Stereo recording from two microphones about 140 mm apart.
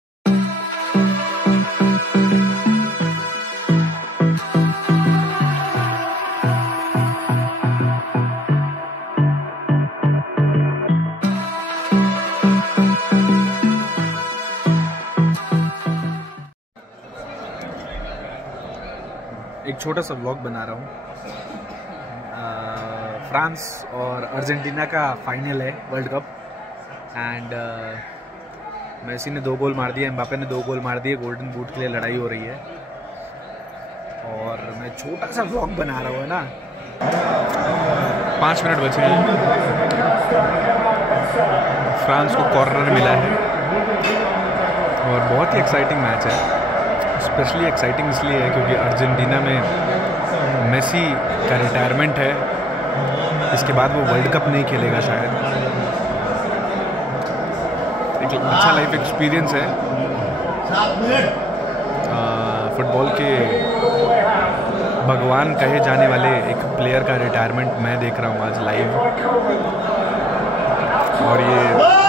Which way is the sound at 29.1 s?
15° right (ahead or behind).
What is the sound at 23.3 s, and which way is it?
A man's voice, 15° right (ahead or behind).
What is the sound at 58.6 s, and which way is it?
A man's voice, 10° right (ahead or behind).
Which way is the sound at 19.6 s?
15° right (ahead or behind).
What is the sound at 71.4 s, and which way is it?
A man's voice, 10° right (ahead or behind).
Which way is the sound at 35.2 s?
15° right (ahead or behind).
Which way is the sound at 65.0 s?
10° right (ahead or behind).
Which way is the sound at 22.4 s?
15° right (ahead or behind).